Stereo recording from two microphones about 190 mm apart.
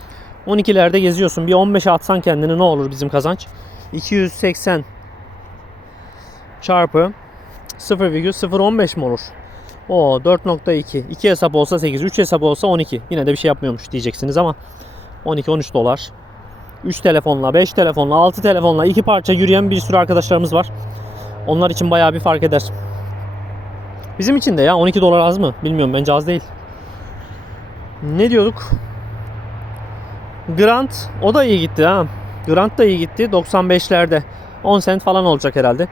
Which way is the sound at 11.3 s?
30° right (ahead or behind).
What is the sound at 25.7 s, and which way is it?
Speech, 30° right (ahead or behind).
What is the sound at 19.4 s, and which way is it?
Speech, 35° right (ahead or behind).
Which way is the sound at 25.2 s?
15° right (ahead or behind).